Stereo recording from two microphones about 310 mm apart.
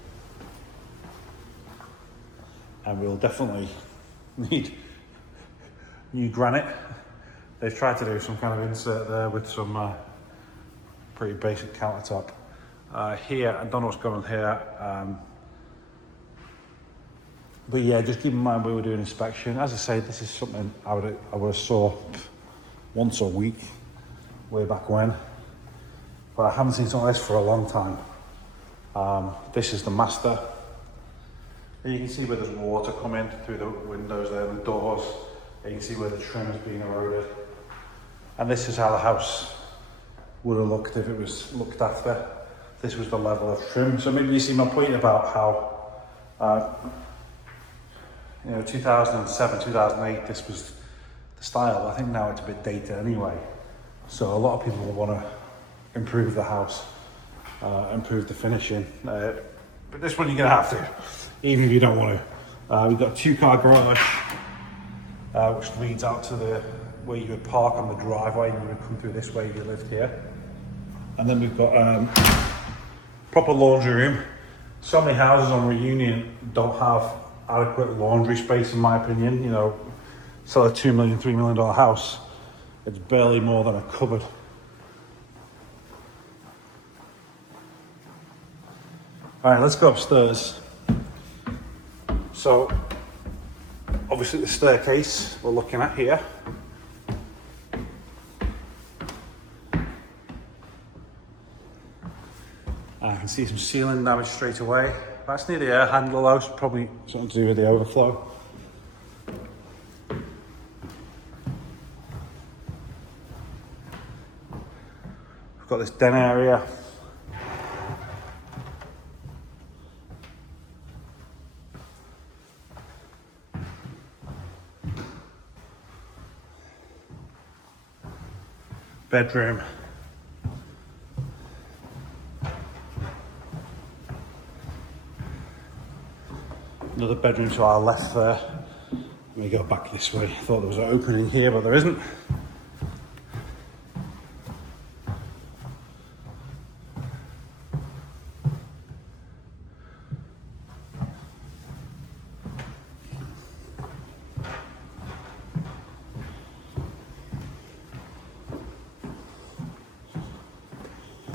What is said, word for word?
And we'll definitely need new granite. They've tried to do some kind of insert there with some uh, pretty basic countertop. Uh, here, I don't know what's going on here. Um, but yeah, just keep in mind we were doing inspection. As I say, this is something I would I would have saw once a week, way back when. But I haven't seen something like this for a long time. Um, this is the master. You can see where there's water coming through the windows there, the doors. You can see where the trim has been eroded. And this is how the house would have looked if it was looked after. This was the level of trim. So maybe you see my point about how, uh, you know, two thousand seven, two thousand eight, this was the style. I think now it's a bit dated anyway. So a lot of people will want to improve the house, uh, improve the finishing. Uh, but this one you're going to have to, even if you don't want to. Uh, we've got a two-car garage, uh, which leads out to the where you would park on the driveway, and you would come through this way if you lived here. And then we've got um, proper laundry room. So many houses on Reunion don't have adequate laundry space, in my opinion. You know, sell a two million, three million dollar house, it's barely more than a cupboard. All right, let's go upstairs. So, obviously the staircase we're looking at here. I can see some ceiling damage straight away. That's near the air handle though, so probably something to do with the overflow. We've got this den area. Bedroom. Another bedroom to our left there. Let me go back this way. I thought there was an opening here, but there isn't.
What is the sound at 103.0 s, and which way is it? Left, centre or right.
Speech, right.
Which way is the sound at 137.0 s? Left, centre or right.
Centre.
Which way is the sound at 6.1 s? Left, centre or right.
Centre.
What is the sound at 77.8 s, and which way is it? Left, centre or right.
A man's voice, centre.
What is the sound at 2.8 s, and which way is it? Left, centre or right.
A man's voice, left.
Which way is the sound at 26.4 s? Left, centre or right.
Centre.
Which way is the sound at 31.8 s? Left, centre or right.
Centre.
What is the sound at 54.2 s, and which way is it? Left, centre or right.
A man's voice, centre.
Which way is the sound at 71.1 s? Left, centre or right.
Right.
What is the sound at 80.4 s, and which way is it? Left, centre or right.
A man's voice, centre.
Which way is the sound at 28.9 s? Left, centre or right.
Centre.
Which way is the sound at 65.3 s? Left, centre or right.
Centre.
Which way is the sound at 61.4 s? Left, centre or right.
Centre.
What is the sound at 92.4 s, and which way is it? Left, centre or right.
Speech, centre.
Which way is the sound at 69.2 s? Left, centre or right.
Centre.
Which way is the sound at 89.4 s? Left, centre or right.
Centre.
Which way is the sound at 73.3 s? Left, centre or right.
Centre.